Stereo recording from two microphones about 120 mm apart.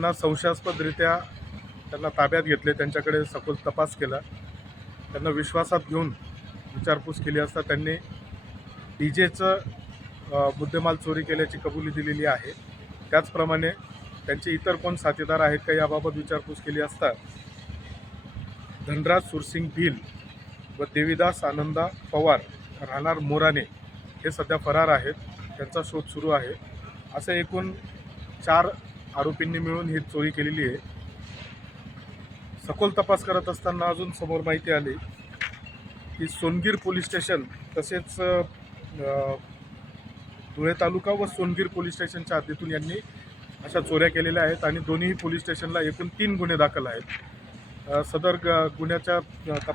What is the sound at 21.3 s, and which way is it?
Speech, centre (ahead or behind).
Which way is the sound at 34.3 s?
20° right (ahead or behind).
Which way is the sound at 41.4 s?
20° right (ahead or behind).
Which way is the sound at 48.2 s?
20° right (ahead or behind).